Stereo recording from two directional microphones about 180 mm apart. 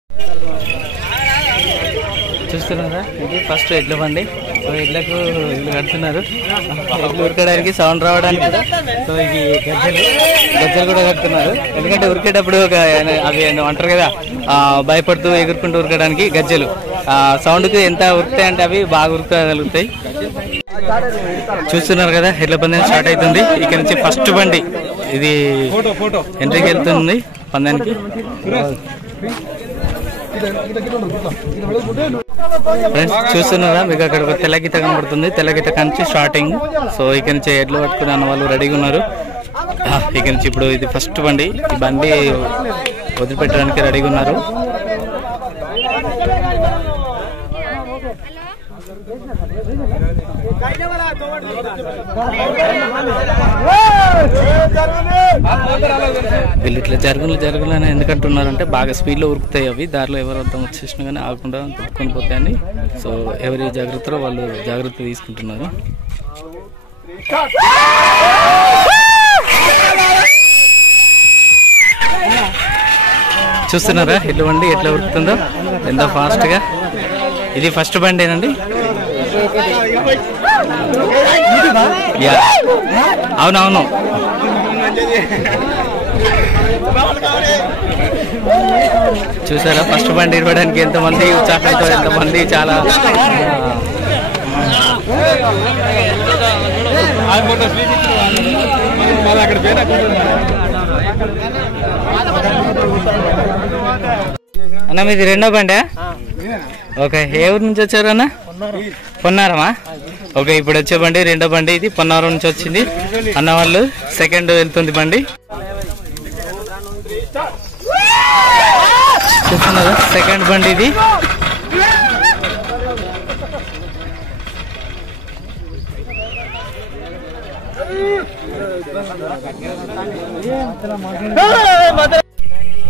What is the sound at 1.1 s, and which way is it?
Clip-clop, 70° left (ahead or behind).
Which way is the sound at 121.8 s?
40° right (ahead or behind).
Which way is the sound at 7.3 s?
20° right (ahead or behind).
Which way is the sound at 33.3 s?
10° right (ahead or behind).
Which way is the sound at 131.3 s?
15° left (ahead or behind).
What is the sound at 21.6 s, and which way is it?
A man's voice, 5° right (ahead or behind).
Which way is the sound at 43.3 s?
5° right (ahead or behind).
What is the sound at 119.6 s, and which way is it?
A man's voice, centre (ahead or behind).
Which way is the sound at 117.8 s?
15° left (ahead or behind).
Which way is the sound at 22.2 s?
5° right (ahead or behind).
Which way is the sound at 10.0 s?
40° left (ahead or behind).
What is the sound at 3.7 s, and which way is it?
A man's voice, 10° right (ahead or behind).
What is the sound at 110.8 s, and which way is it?
A man's voice, centre (ahead or behind).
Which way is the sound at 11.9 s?
15° right (ahead or behind).